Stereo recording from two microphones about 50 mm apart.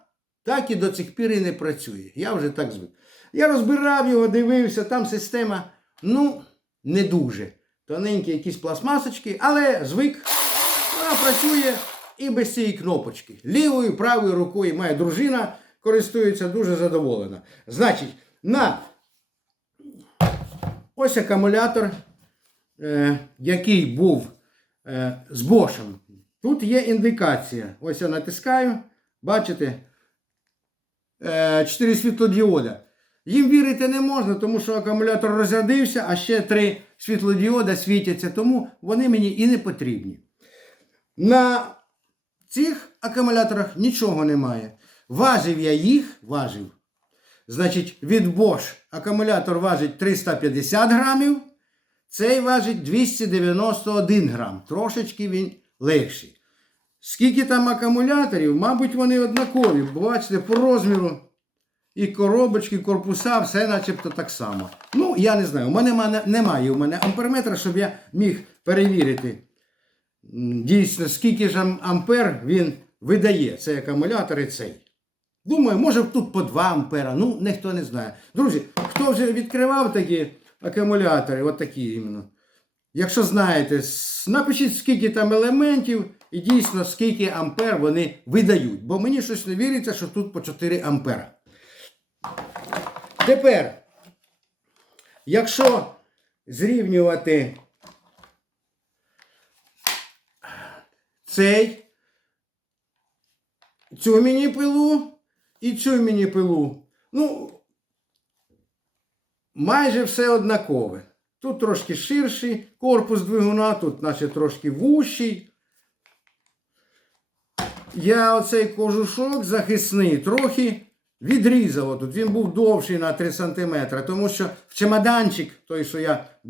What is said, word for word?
Так і до цих пір і не працює. Я вже так звик. Я розбирав його, дивився, там система, ну, не дуже. Тоненькі якісь пластмасочки, але звик, вона працює і без цієї кнопочки. Лівою, правою рукою моя дружина користується, дуже задоволена. Значить, на ось акумулятор, е, який був е, з Бошем. Тут є індикація. Ось я натискаю, бачите, е, чотири світлодіода. Їм вірити не можна, тому що акумулятор розрядився, а ще три світлодіода світяться, тому вони мені і не потрібні. На цих акумуляторах нічого немає. Важив я їх, важив. Значить, від Bosch акумулятор важить триста п'ятдесят грамів, цей важить двісті дев'яносто один грам. Трошечки він легший. Скільки там акумуляторів, мабуть, вони однакові. Бачите, по розміру і коробочки, корпуса, все начебто так само. Ну, я не знаю, у мене немає у мене амперметра, щоб я міг перевірити дійсно, скільки ж ампер він видає, цей акумулятор і цей. Думаю, може тут по два ампера, ну, ніхто не знає. Друзі, хто вже відкривав такі акумулятори, от такі іменно, якщо знаєте, напишіть, скільки там елементів і дійсно, скільки ампер вони видають. Бо мені щось не віриться, що тут по чотири ампера. Тепер, якщо зрівнювати цей, цю міні-пилу і цю міні-пилу, ну, майже все однакове. Тут трошки ширший корпус двигуна, тут наче трошки вущий. Я оцей кожушок захисний трохи відрізав. Тут він був довший на три сантиметри, тому що в чемоданчик, той, що я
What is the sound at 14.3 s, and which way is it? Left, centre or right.
Speech, centre.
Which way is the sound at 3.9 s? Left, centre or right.
Centre.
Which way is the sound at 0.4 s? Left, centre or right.
Centre.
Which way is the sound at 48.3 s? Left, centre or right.
Left.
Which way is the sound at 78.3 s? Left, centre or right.
Left.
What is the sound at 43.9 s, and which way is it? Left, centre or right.
Speech, left.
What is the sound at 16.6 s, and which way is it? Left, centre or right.
Speech, left.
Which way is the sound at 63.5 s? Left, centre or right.
Centre.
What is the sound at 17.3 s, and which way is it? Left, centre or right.
Speech, centre.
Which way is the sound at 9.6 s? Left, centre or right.
Left.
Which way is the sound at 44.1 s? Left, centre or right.
Centre.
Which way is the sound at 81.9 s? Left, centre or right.
Left.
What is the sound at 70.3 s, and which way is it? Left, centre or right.
Speech, left.